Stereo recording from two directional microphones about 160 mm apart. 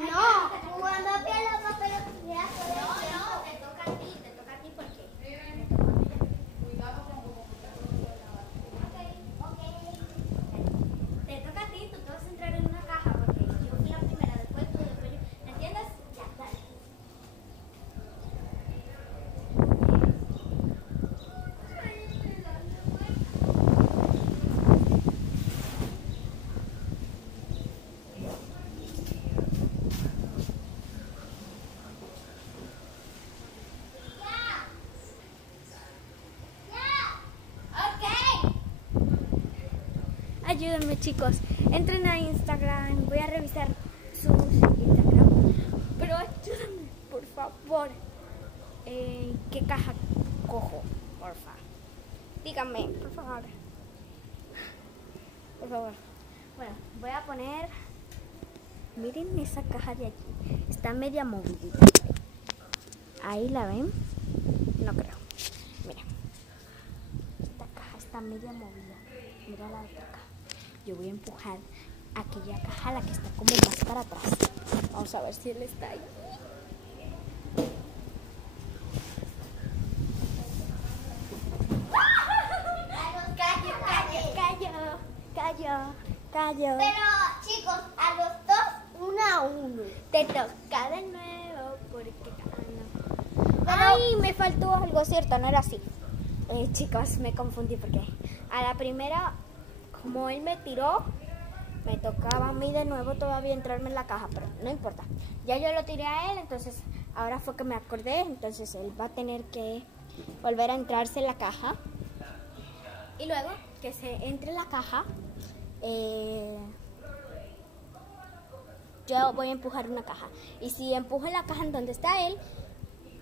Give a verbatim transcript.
No, cuando pierdo papel, ya no, no, te toca a ti, te toca a ti porque. Cuidado con cómo Ok, ok. Te toca a ti, tú te vas a entrar en una caja porque yo fui la primera, después tú, después yo. ¿Me entiendes? Ya, dale. Ayúdenme, chicos, entren a Instagram, voy a revisar su Instagram, pero ayúdenme, por favor. Eh, ¿Qué caja cojo? Porfa, díganme, por favor. Por favor. Bueno, voy a poner, miren esa caja de aquí, está media movida. Ahí la ven, no creo. Miren, esta caja está media movida. Mira la otra caja. Yo voy a empujar aquella caja, la que está como más para atrás. Vamos a ver si él está ahí. Callo, callo, callo, callo, callo. Pero chicos, a los dos, uno a uno. Te toca de nuevo porque no. Ay, me faltó algo, cierto, no era así. Eh, chicos, me confundí porque a la primera, como él me tiró, me tocaba a mí de nuevo todavía entrarme en la caja, pero no importa. Ya yo lo tiré a él, entonces ahora fue que me acordé, entonces él va a tener que volver a entrarse en la caja. Y luego que se entre en la caja, eh, yo voy a empujar una caja. Y si empujo la caja en donde está él,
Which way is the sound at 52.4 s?
5° left (ahead or behind).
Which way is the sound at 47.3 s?
20° left (ahead or behind).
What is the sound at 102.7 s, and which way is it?
A woman's voice, 15° left (ahead or behind).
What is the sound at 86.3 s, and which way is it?
A child's voice, 20° left (ahead or behind).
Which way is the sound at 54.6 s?
20° left (ahead or behind).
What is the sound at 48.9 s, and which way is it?
A woman's voice, 10° left (ahead or behind).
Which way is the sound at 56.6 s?
10° left (ahead or behind).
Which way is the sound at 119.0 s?
20° left (ahead or behind).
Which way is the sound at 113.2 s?
5° left (ahead or behind).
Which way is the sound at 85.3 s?
5° left (ahead or behind).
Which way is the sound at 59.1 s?
5° left (ahead or behind).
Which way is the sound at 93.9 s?
10° left (ahead or behind).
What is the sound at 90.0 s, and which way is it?
A woman's voice, 10° left (ahead or behind).